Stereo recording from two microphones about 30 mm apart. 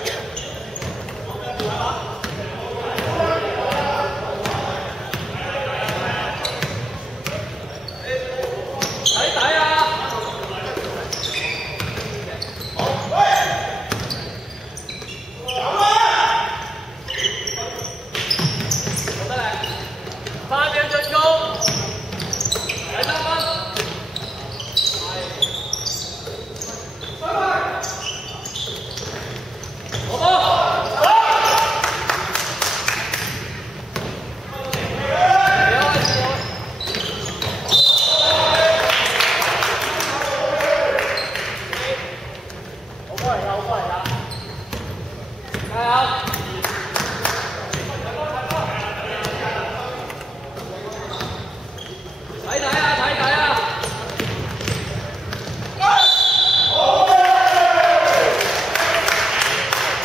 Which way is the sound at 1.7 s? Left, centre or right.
Centre.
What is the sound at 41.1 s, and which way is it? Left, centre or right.
Ping, centre.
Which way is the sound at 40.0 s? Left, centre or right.
Centre.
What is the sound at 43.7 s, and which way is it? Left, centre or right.
Basketball bounce, centre.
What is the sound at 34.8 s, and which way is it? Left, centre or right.
Basketball bounce, centre.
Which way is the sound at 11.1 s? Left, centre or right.
Centre.